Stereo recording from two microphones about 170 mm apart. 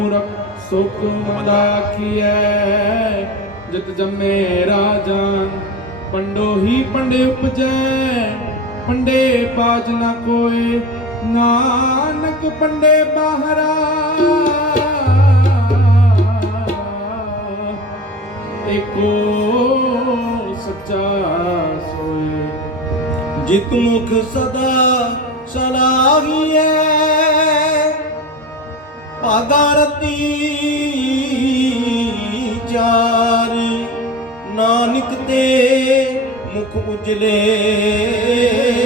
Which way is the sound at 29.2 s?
50° left (ahead or behind).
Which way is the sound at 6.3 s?
50° left (ahead or behind).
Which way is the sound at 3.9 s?
50° left (ahead or behind).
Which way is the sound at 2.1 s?
55° left (ahead or behind).